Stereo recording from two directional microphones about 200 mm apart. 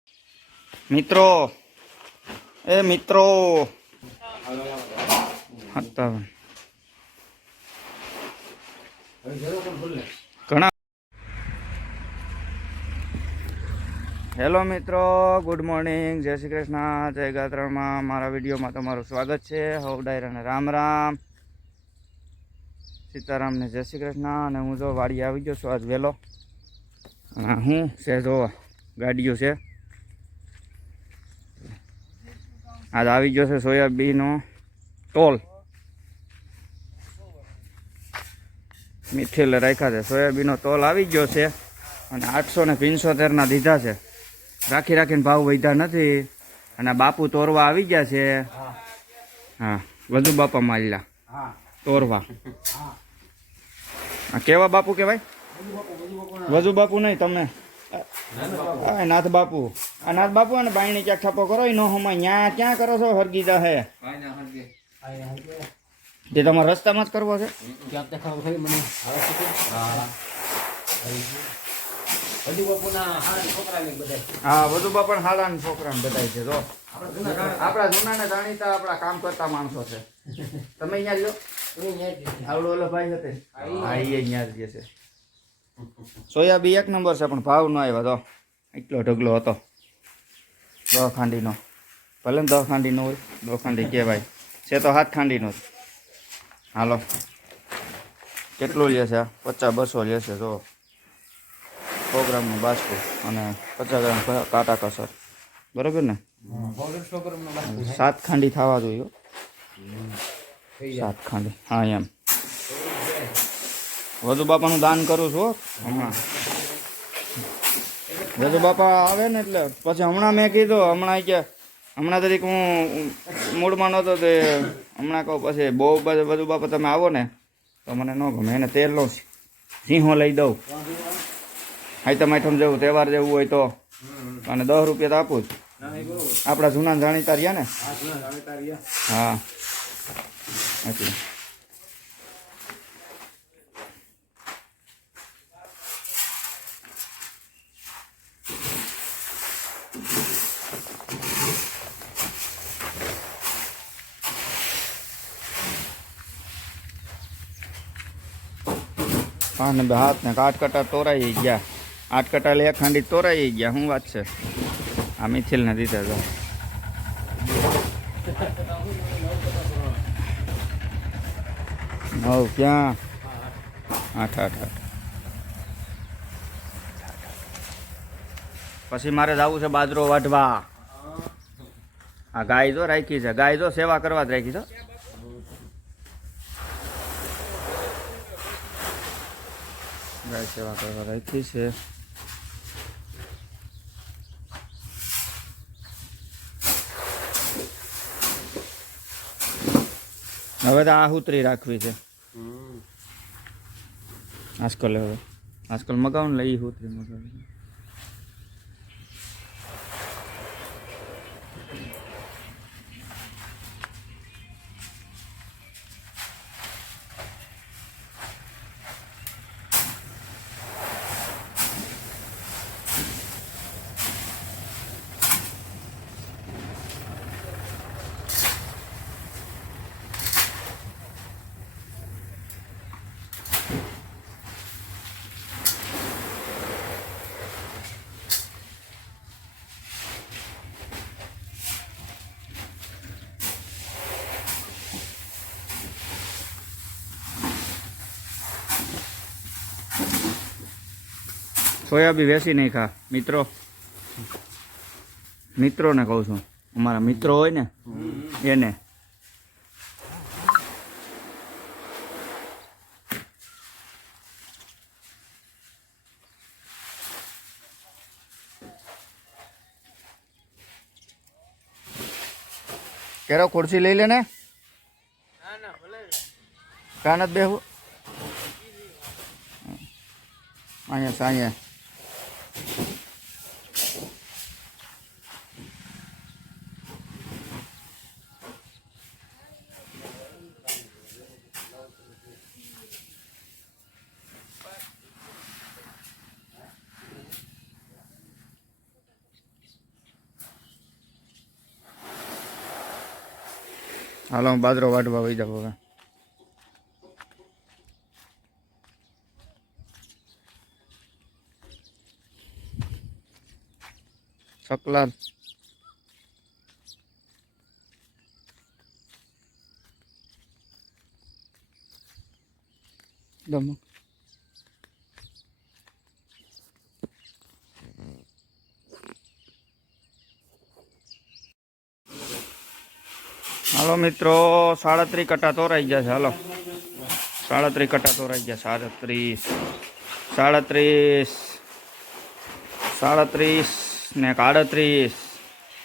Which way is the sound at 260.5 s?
45° left (ahead or behind).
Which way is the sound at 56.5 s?
35° right (ahead or behind).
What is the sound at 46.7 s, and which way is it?
Speech, 15° right (ahead or behind).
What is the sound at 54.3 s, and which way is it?
Speech, 25° right (ahead or behind).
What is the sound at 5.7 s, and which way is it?
Speech, 10° right (ahead or behind).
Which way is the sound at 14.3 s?
5° right (ahead or behind).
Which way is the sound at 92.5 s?
15° right (ahead or behind).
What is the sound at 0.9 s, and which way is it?
Speech, 15° right (ahead or behind).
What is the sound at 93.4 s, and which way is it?
Speech, 10° right (ahead or behind).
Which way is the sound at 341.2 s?
20° left (ahead or behind).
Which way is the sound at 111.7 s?
Centre (ahead or behind).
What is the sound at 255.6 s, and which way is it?
Speech, 10° right (ahead or behind).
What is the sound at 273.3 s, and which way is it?
Speech, 15° right (ahead or behind).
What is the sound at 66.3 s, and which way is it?
Speech, 35° right (ahead or behind).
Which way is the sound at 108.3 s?
20° right (ahead or behind).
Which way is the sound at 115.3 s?
5° right (ahead or behind).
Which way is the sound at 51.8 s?
35° right (ahead or behind).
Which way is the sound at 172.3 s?
15° left (ahead or behind).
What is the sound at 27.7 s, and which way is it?
Speech, 30° right (ahead or behind).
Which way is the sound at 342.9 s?
10° right (ahead or behind).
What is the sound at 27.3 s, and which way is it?
Speech, 45° right (ahead or behind).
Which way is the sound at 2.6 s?
20° right (ahead or behind).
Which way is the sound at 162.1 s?
5° right (ahead or behind).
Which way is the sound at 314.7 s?
20° right (ahead or behind).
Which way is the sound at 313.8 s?
Centre (ahead or behind).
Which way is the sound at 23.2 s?
5° right (ahead or behind).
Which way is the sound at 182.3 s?
5° right (ahead or behind).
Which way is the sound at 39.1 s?
5° right (ahead or behind).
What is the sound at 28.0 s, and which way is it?
Speech, 15° right (ahead or behind).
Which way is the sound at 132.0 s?
5° right (ahead or behind).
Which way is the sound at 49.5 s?
15° right (ahead or behind).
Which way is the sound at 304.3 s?
15° right (ahead or behind).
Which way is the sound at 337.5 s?
Centre (ahead or behind).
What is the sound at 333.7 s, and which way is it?
Speech, 10° right (ahead or behind).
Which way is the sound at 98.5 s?
5° right (ahead or behind).